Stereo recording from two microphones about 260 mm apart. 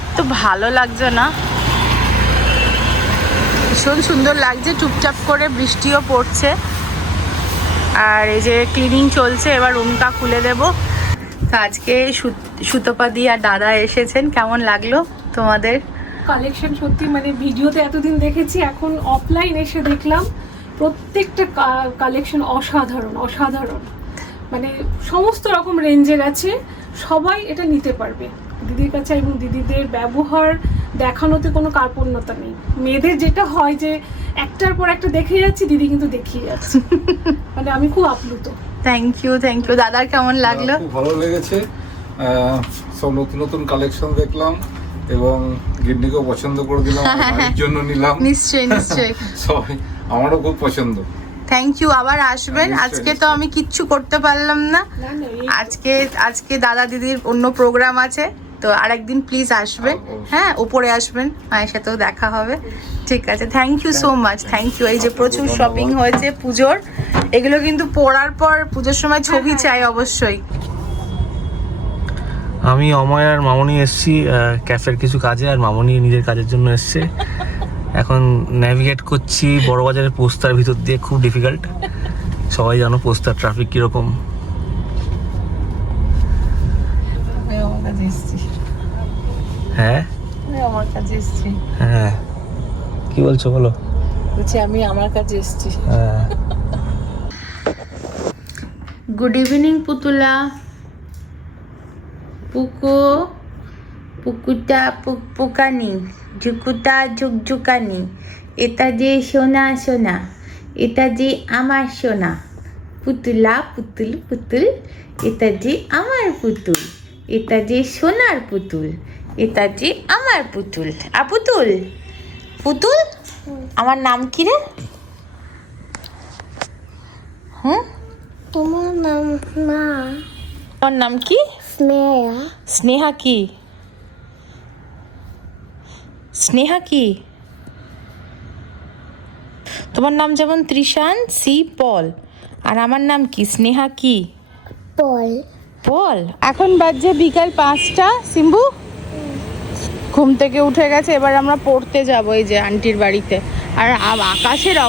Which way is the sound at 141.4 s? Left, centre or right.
Right.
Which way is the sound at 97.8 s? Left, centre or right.
Left.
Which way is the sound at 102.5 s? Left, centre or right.
Centre.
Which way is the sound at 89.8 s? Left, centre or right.
Centre.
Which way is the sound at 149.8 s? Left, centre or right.
Centre.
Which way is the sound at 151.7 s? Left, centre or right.
Left.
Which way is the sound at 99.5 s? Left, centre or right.
Centre.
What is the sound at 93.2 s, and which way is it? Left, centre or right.
A woman's voice, centre.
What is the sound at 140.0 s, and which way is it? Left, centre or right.
Speech, right.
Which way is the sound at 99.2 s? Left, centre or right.
Centre.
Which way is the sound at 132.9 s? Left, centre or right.
Right.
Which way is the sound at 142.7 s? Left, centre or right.
Right.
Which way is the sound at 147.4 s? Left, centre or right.
Centre.